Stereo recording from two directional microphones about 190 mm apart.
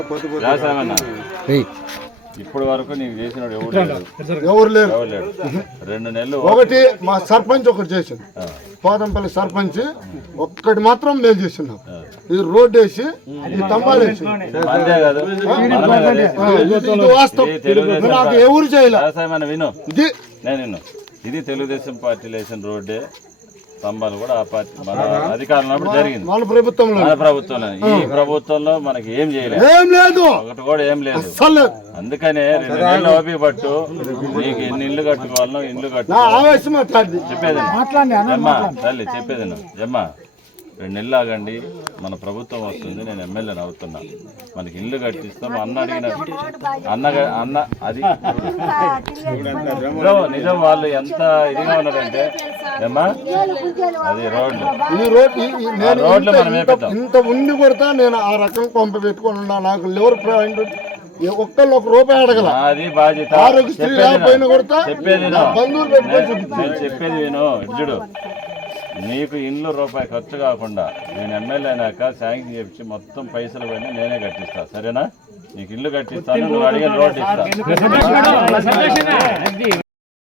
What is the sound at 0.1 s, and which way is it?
A man's voice, 5° left (ahead or behind).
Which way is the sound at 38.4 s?
15° left (ahead or behind).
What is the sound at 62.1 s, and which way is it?
A man's voice, centre (ahead or behind).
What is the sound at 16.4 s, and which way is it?
A man's voice, centre (ahead or behind).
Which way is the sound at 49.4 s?
40° left (ahead or behind).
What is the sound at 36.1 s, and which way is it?
Speech, centre (ahead or behind).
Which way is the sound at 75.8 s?
10° left (ahead or behind).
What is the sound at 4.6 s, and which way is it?
A man's voice, centre (ahead or behind).